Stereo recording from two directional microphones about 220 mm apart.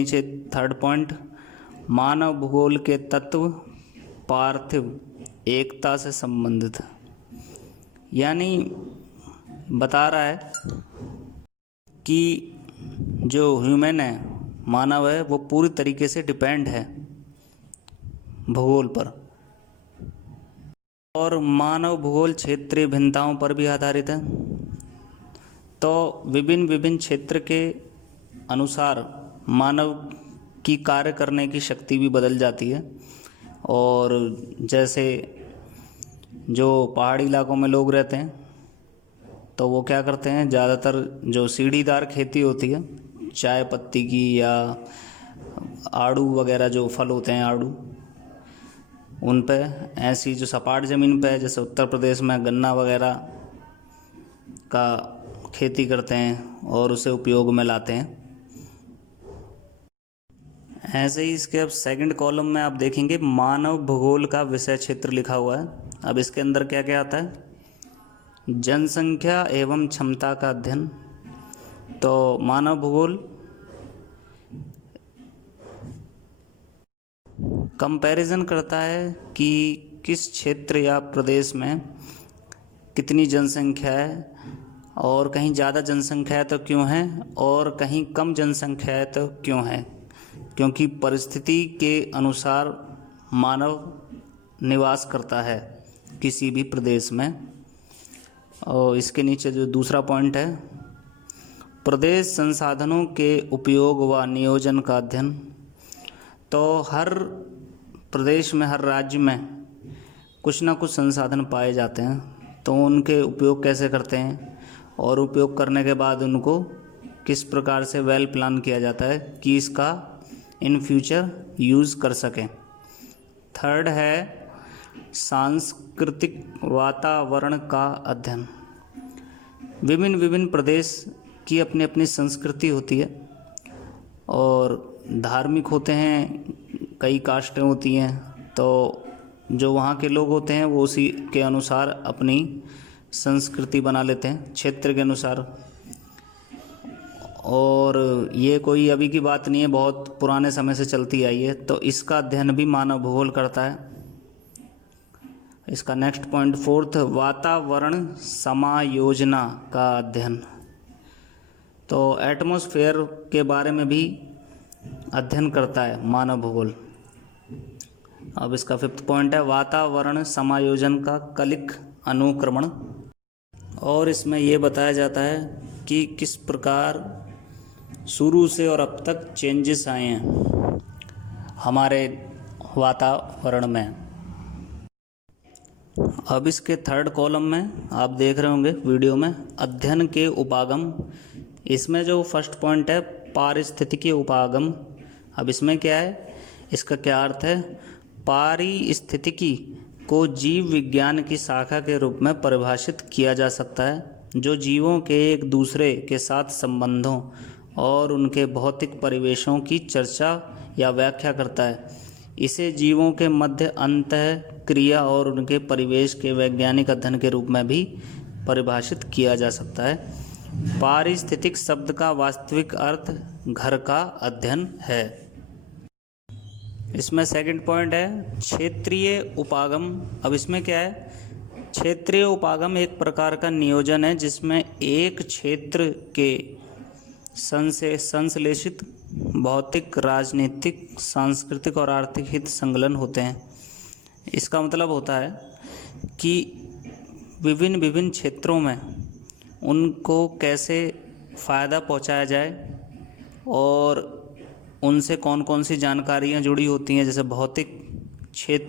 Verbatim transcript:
नीचे third point, मानव भूगोल के तत्व पार्थिव एकता से संबंधित, यानी बता रहा है कि जो ह्यूमन है, मानव है, वो पूरी तरीके से डिपेंड है भूगोल पर, और मानव भूगोल क्षेत्रीय भिन्नताओं पर भी आधारित है। तो विभिन्न विभिन्न क्षेत्र के अनुसार मानव की कार्य करने की शक्ति भी बदल जाती है। और जैसे जो पहाड़ी इलाकों में लोग रहते हैं तो वो क्या करते हैं, ज़्यादातर जो सीढ़ीदार खेती होती है चाय पत्ती की या आड़ू वगैरह जो फल होते हैं आड़ू, उन पे ऐसी जो सपाट ज़मीन पे, जैसे उत्तर प्रदेश में गन्ना वगैरह का खेती करते हैं और उसे उपयोग में लाते हैं। ऐसे ही इसके अब सेकंड कॉलम में आप देखेंगे मानव भूगोल का विषय क्षेत्र लिखा हुआ है। अब इसके अंदर क्या क्या आता है, जनसंख्या एवं क्षमता का अध्ययन। तो मानव भूगोल कंपैरिजन करता है कि किस क्षेत्र या प्रदेश में कितनी जनसंख्या है, और कहीं ज़्यादा जनसंख्या है तो क्यों है, और कहीं कम जनसंख्या है तो क्यों है, क्योंकि परिस्थिति के अनुसार मानव निवास करता है किसी भी प्रदेश में। और इसके नीचे जो दूसरा पॉइंट है, प्रदेश संसाधनों के उपयोग व नियोजन का अध्ययन। तो हर प्रदेश में, हर राज्य में कुछ ना कुछ संसाधन पाए जाते हैं, तो उनके उपयोग कैसे करते हैं, और उपयोग करने के बाद उनको किस प्रकार से वेल प्लान किया जाता है कि इसका इन फ्यूचर यूज़ कर सकें। थर्ड है सांस्कृतिक वातावरण का अध्ययन। विभिन्न विभिन्न प्रदेश की अपनी अपनी संस्कृति होती है, और धार्मिक होते हैं, कई कास्टें होती हैं, तो जो वहाँ के लोग होते हैं वो उसी के अनुसार अपनी संस्कृति बना लेते हैं क्षेत्र के अनुसार। और ये कोई अभी की बात नहीं है, बहुत पुराने समय से चलती आई है, तो इसका अध्ययन भी मानव भूगोल करता है। इसका नेक्स्ट पॉइंट फोर्थ, वातावरण समायोजना का अध्ययन। तो एटमॉस्फेयर के बारे में भी अध्ययन करता है मानव भूगोल। अब इसका फिफ्थ पॉइंट है वातावरण समायोजन का कलिक अनुक्रमण, और इसमें ये बताया जाता है कि किस प्रकार शुरू से और अब तक चेंजेस आए हैं हमारे वातावरण में। अब इसके थर्ड कॉलम में आप देख रहे होंगे वीडियो में, अध्ययन के उपागम। इसमें जो फर्स्ट पॉइंट है पारिस्थितिकी उपागम। अब इसमें क्या है, इसका क्या अर्थ है, पारिस्थितिकी को जीव विज्ञान की शाखा के रूप में परिभाषित किया जा सकता है, जो जीवों के एक दूसरे के साथ संबंधों और उनके भौतिक परिवेशों की चर्चा या व्याख्या करता है। इसे जीवों के मध्य अंतः क्रिया और उनके परिवेश के वैज्ञानिक अध्ययन के रूप में भी परिभाषित किया जा सकता है। पारिस्थितिक शब्द का वास्तविक अर्थ घर का अध्ययन है। इसमें सेकंड पॉइंट है क्षेत्रीय उपागम। अब इसमें क्या है, क्षेत्रीय उपागम एक प्रकार का नियोजन है जिसमें एक क्षेत्र के संसे संश्लेषित भौतिक, राजनीतिक, सांस्कृतिक और आर्थिक हित संलग्न होते हैं। इसका मतलब होता है कि विभिन्न विभिन्न क्षेत्रों में उनको कैसे फ़ायदा पहुंचाया जाए और उनसे कौन कौन सी जानकारियां जुड़ी होती हैं, जैसे भौतिक क्षेत्र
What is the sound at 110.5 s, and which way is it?
A man's voice, 45° left (ahead or behind).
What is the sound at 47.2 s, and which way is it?
Speech, 45° left (ahead or behind).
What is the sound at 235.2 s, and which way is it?
Speech, 45° left (ahead or behind).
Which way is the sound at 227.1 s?
45° left (ahead or behind).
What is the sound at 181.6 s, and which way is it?
A man's voice, 40° left (ahead or behind).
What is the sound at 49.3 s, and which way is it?
Speech, 40° left (ahead or behind).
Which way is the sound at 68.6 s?
45° left (ahead or behind).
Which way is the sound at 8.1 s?
45° left (ahead or behind).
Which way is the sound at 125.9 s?
45° left (ahead or behind).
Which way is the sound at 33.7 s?
40° left (ahead or behind).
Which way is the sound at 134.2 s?
45° left (ahead or behind).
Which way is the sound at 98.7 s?
45° left (ahead or behind).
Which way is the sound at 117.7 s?
45° left (ahead or behind).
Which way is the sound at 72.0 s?
45° left (ahead or behind).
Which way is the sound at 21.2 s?
40° left (ahead or behind).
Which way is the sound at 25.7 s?
45° left (ahead or behind).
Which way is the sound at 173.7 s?
35° left (ahead or behind).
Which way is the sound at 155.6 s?
45° left (ahead or behind).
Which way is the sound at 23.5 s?
45° left (ahead or behind).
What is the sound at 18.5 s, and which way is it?
A man's voice, 40° left (ahead or behind).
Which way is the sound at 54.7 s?
45° left (ahead or behind).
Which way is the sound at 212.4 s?
40° left (ahead or behind).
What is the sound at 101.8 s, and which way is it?
A man's voice, 45° left (ahead or behind).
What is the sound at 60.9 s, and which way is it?
Speech, 35° left (ahead or behind).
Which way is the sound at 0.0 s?
45° left (ahead or behind).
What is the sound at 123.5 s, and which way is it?
A man's voice, 45° left (ahead or behind).